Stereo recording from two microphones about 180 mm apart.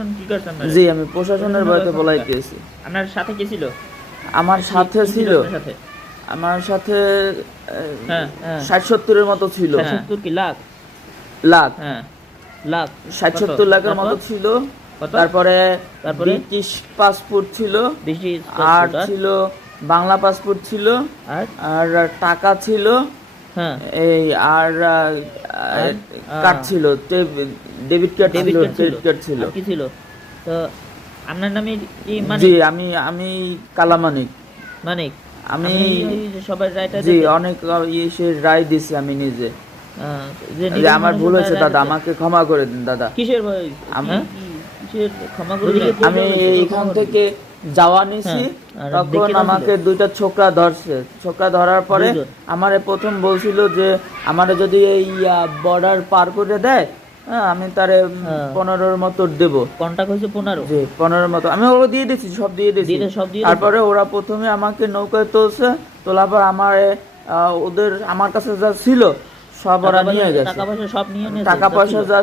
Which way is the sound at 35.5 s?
15° right (ahead or behind).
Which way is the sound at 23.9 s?
15° right (ahead or behind).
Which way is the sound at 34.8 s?
Centre (ahead or behind).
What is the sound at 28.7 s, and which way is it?
Speech, 15° right (ahead or behind).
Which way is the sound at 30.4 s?
Centre (ahead or behind).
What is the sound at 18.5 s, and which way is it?
Speech, 15° right (ahead or behind).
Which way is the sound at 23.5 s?
Centre (ahead or behind).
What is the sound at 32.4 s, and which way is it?
Speech, 15° right (ahead or behind).